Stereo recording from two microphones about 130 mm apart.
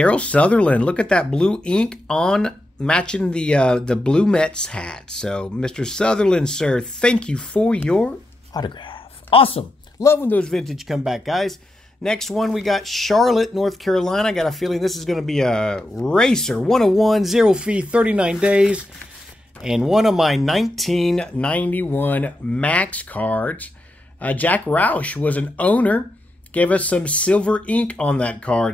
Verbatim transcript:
Harold Sutherland, look at that blue ink on matching the uh, the Blue Mets hat. So, Mister Sutherland, sir, thank you for your autograph. Awesome. Love when those vintage come back, guys. Next one, we got Charlotte, North Carolina. I got a feeling this is going to be a racer. one oh one, zero fee, thirty-nine days. And one of my nineteen ninety-one Max cards. Uh, Jack Roush was an owner. Gave us some silver ink on that card.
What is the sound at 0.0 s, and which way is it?
Speech, 10° left (ahead or behind).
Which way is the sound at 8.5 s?
35° left (ahead or behind).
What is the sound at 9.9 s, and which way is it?
Speech, 20° left (ahead or behind).